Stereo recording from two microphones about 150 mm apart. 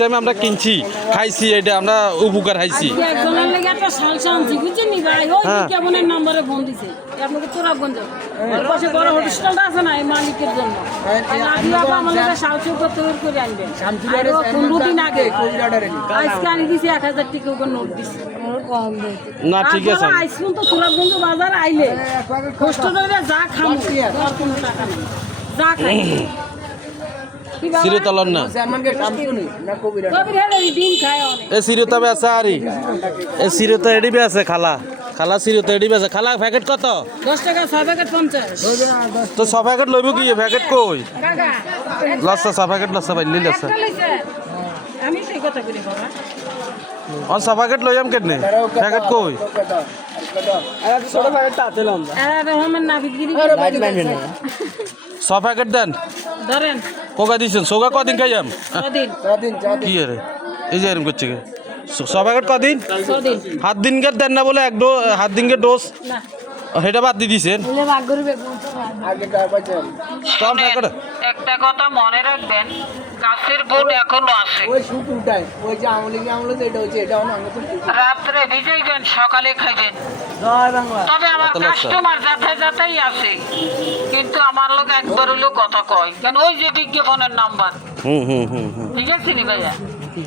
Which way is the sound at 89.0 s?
40° right (ahead or behind).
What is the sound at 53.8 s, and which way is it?
Speech, 5° right (ahead or behind).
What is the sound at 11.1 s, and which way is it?
Speech, 25° right (ahead or behind).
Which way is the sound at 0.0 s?
45° right (ahead or behind).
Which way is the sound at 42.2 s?
25° right (ahead or behind).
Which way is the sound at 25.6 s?
40° right (ahead or behind).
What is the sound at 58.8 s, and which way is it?
A man's voice, 55° right (ahead or behind).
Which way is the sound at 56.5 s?
45° right (ahead or behind).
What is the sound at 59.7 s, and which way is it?
Speech, 20° right (ahead or behind).